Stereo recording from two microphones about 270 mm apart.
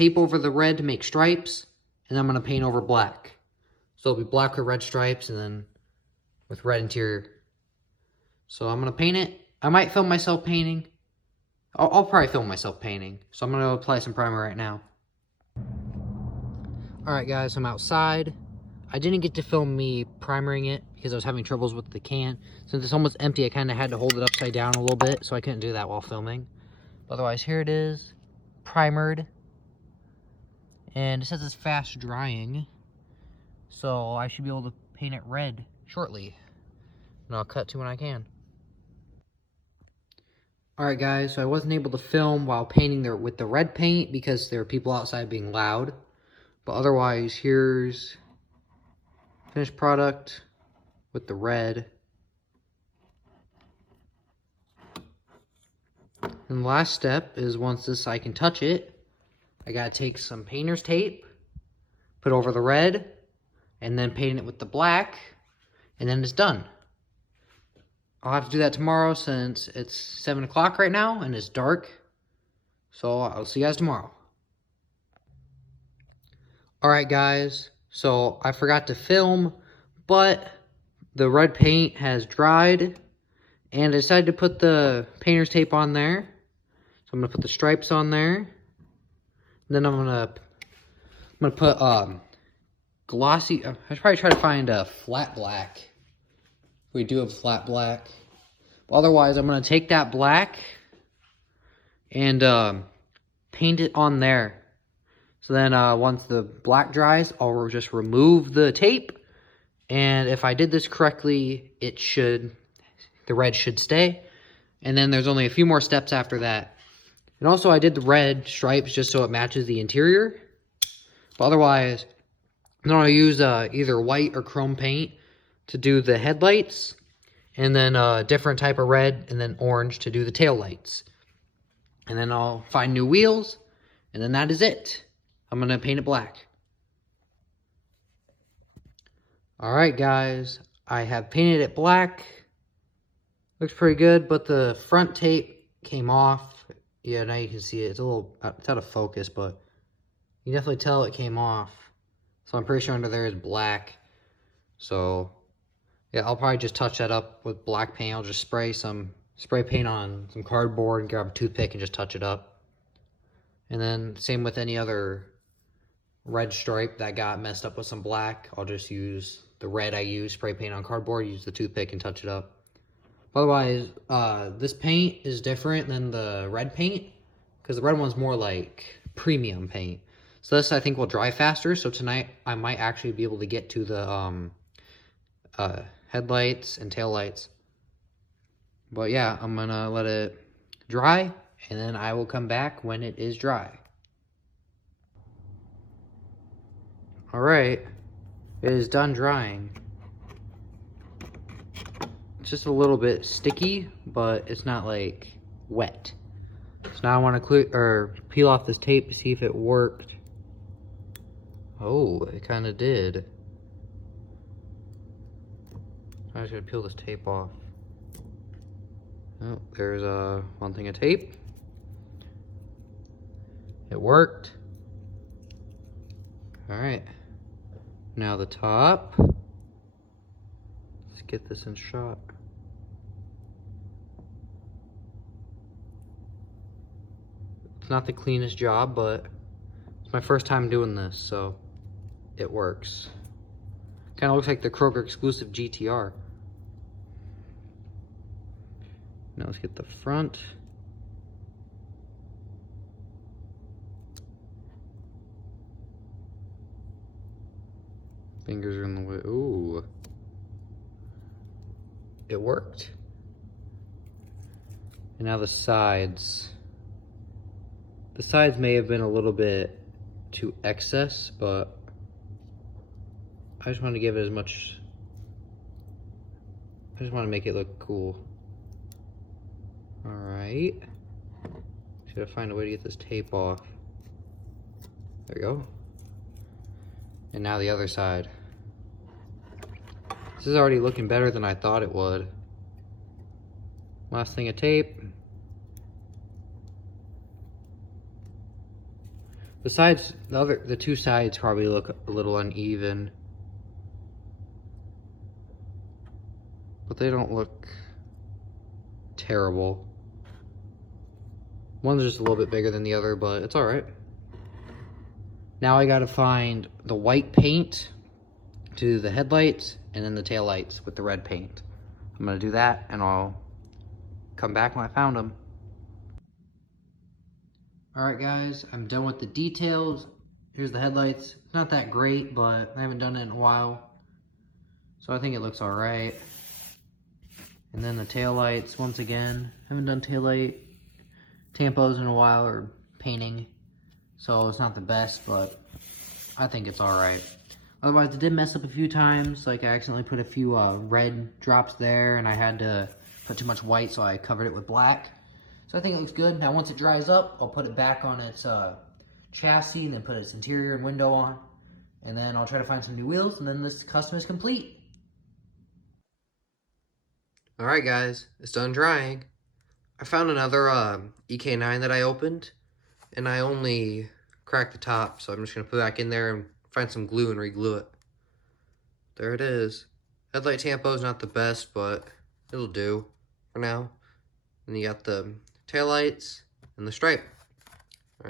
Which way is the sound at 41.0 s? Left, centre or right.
Centre.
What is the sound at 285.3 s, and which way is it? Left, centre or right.
Speech, centre.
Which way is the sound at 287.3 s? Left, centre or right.
Centre.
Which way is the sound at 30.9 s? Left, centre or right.
Centre.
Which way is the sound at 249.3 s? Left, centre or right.
Centre.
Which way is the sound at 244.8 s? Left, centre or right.
Centre.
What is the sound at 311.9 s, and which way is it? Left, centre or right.
Speech, centre.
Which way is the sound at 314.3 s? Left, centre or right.
Centre.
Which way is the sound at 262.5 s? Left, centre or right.
Centre.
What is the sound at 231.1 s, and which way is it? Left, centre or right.
Speech, centre.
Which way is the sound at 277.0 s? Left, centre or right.
Centre.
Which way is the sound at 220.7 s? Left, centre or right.
Centre.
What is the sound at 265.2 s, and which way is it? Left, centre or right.
Speech, centre.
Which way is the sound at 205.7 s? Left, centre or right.
Centre.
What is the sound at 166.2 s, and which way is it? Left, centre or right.
A man's voice, centre.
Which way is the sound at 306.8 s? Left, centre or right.
Centre.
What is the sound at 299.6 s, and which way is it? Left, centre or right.
Speech, centre.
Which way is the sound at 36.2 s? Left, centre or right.
Centre.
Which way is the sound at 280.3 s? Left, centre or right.
Centre.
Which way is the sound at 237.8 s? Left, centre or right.
Centre.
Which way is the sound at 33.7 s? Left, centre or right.
Centre.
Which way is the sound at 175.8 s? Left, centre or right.
Centre.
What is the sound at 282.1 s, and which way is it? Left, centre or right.
Speech, centre.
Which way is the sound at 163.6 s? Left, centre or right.
Centre.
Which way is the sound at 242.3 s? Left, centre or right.
Centre.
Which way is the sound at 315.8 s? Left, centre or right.
Centre.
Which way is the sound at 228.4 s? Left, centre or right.
Centre.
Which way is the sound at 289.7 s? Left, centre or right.
Centre.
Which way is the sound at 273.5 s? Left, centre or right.
Centre.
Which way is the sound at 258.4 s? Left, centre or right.
Centre.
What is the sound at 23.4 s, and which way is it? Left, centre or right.
Speech, centre.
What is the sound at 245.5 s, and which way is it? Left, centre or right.
Speech, centre.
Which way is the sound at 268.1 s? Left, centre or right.
Centre.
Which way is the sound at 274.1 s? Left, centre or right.
Centre.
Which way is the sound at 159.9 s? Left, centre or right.
Centre.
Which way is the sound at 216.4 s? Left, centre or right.
Centre.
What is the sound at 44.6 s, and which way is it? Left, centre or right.
Speech, centre.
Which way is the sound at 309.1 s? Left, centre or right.
Centre.